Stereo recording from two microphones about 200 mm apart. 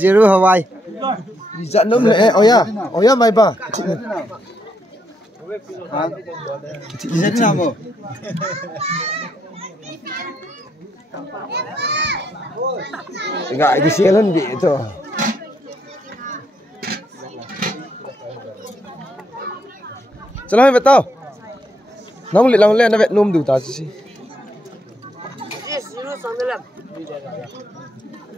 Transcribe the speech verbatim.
Zero Hawaii. Dạ nôm lệ, ôi ya, ôi ya mày ba. Chị rất nào mà. Gại cái xe lên bị thôi. Cho nó về tao. Nó lại lòng lên nó vẹn nôm đủ ta chứ.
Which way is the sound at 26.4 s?
Centre (ahead or behind).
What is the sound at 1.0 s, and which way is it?
Speech, 20° right (ahead or behind).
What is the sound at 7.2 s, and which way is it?
Speech, 40° left (ahead or behind).